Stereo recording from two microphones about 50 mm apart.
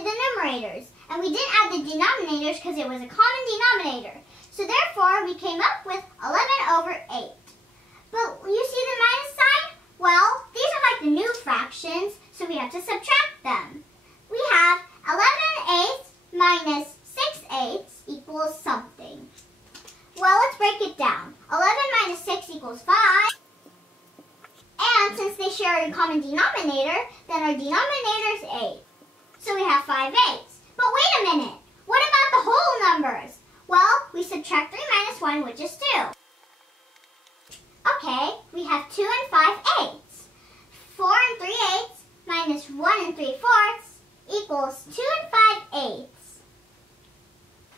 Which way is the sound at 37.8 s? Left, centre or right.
Centre.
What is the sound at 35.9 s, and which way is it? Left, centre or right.
A child's voice, centre.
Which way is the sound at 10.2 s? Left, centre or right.
Centre.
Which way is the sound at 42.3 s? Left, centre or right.
Centre.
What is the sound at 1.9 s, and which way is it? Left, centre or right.
A child's voice, centre.